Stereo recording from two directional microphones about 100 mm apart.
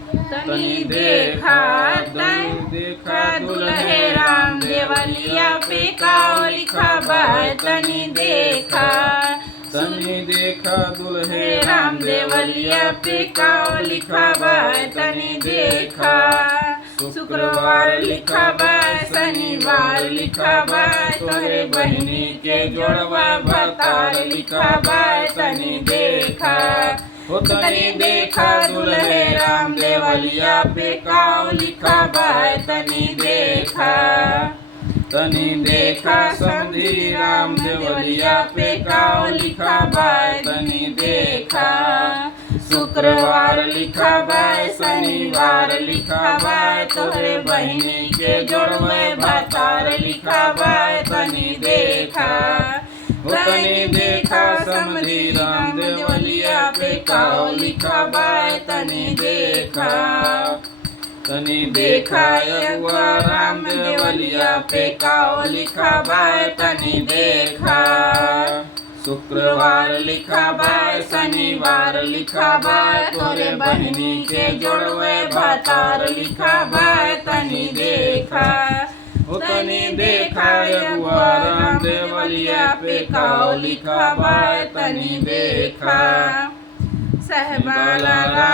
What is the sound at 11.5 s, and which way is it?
Music, 20° left (ahead or behind).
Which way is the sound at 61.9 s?
25° left (ahead or behind).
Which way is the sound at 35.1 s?
30° right (ahead or behind).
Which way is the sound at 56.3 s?
30° left (ahead or behind).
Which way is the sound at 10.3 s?
35° right (ahead or behind).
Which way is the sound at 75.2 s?
25° left (ahead or behind).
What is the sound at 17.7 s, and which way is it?
Music, 20° left (ahead or behind).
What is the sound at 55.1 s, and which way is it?
Music, 30° right (ahead or behind).